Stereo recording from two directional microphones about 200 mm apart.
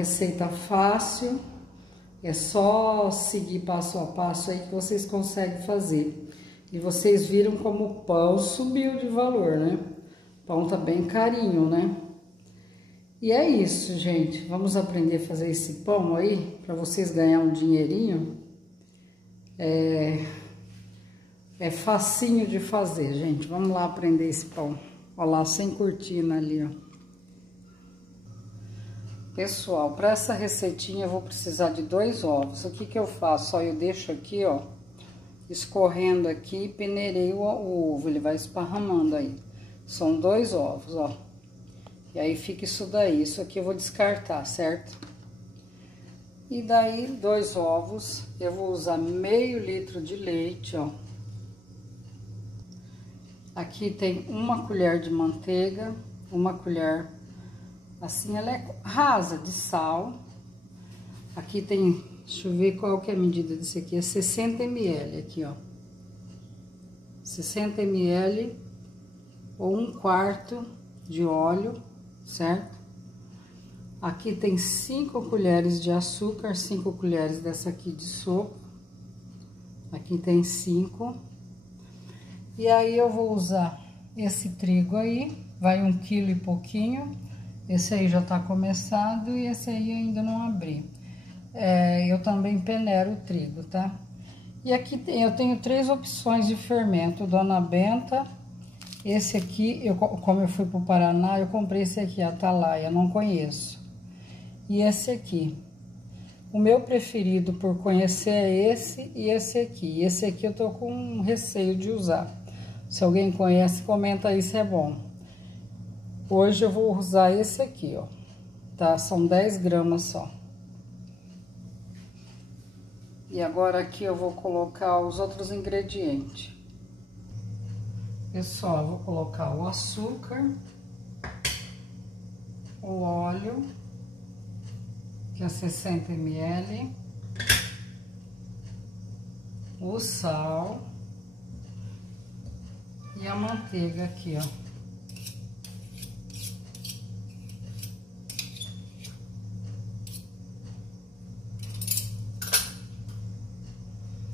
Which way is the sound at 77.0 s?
5° left (ahead or behind).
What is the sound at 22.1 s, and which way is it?
A woman's voice, 20° left (ahead or behind).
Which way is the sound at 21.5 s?
20° left (ahead or behind).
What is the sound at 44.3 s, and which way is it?
Speech, 5° left (ahead or behind).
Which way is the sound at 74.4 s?
10° right (ahead or behind).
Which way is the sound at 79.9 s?
15° right (ahead or behind).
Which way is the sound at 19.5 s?
15° left (ahead or behind).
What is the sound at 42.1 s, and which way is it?
Speech, 5° left (ahead or behind).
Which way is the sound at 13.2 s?
15° left (ahead or behind).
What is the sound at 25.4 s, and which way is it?
Speech, 30° left (ahead or behind).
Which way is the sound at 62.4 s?
Centre (ahead or behind).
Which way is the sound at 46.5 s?
10° left (ahead or behind).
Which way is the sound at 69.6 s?
Centre (ahead or behind).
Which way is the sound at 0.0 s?
15° left (ahead or behind).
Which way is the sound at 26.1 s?
10° left (ahead or behind).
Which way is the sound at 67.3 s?
Centre (ahead or behind).